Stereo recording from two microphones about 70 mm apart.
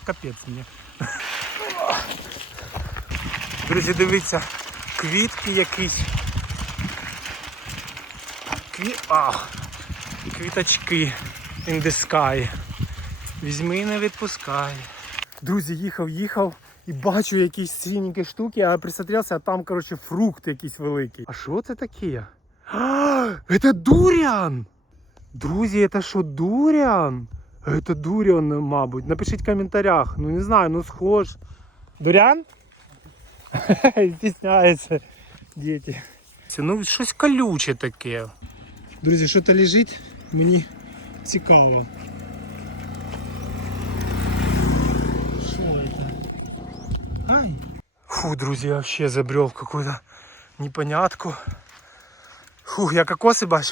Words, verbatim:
Капець мені. Друзі, дивіться, квітки якісь. Кві... А, квіточки in the sky. Візьми і не відпускай. Друзі, їхав, їхав і бачу якісь синенькі штуки, а присмотрелся, а там, коротше, фрукт якийсь великий. А що це таке? А, це дуриан! Друзі, це що, дуриан? Це дуриан, мабуть. Напишіть в коментарях. Ну не знаю, ну схож. Дуриан? Стісняються діти. Ну щось колюче таке. Друзі, що то лежить, мені цікаво. Що це? Ай! Фу, друзі, я вообще забрел в какую-то непонятку. Фух, я кокосы бачу.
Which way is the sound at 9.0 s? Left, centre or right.
Centre.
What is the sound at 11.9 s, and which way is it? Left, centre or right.
Speech, centre.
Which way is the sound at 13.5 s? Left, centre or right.
Centre.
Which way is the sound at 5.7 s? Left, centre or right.
Left.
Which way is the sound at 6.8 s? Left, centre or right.
Left.